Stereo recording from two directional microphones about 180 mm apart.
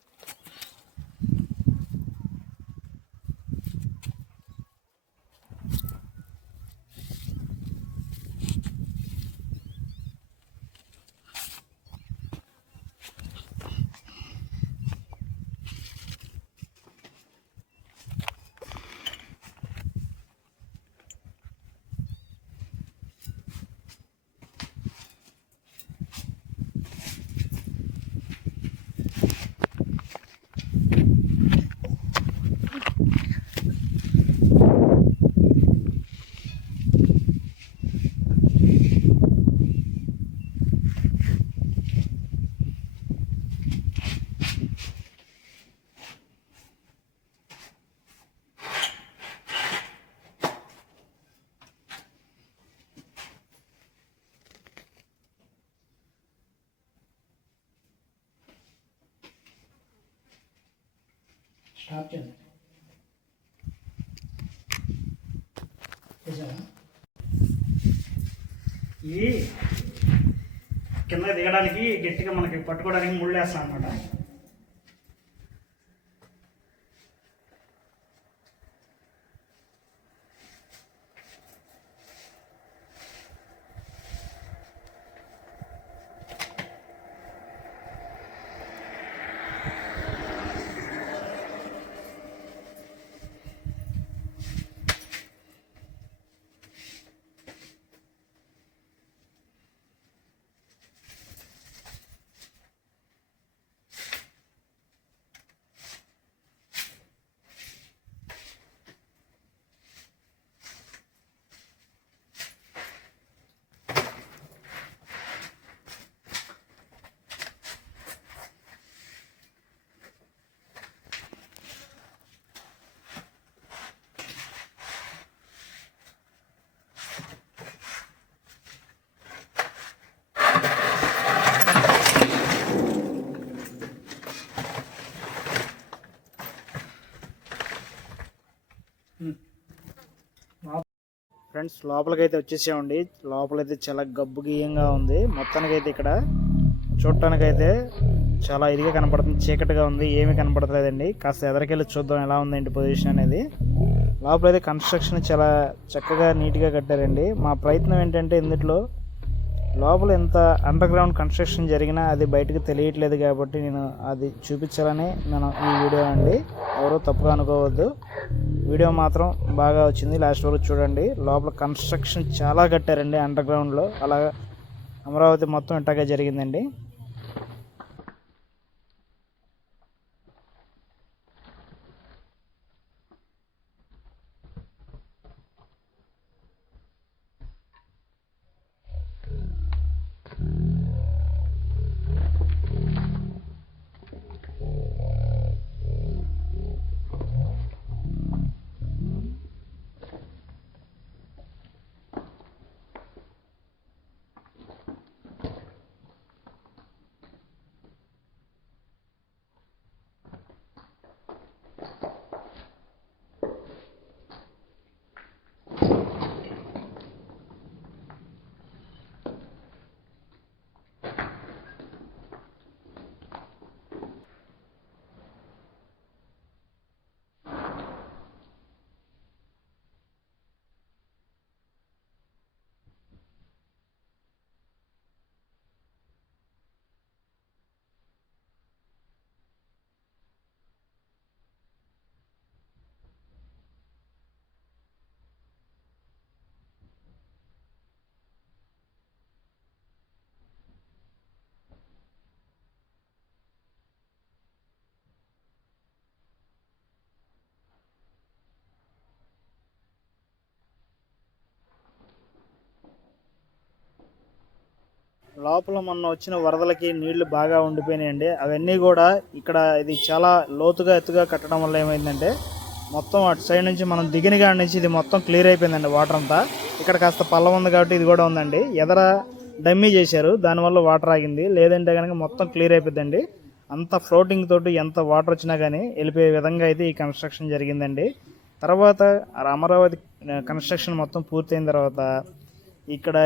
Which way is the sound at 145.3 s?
35° left (ahead or behind).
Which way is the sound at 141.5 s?
15° left (ahead or behind).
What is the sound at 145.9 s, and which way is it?
Speech, 20° left (ahead or behind).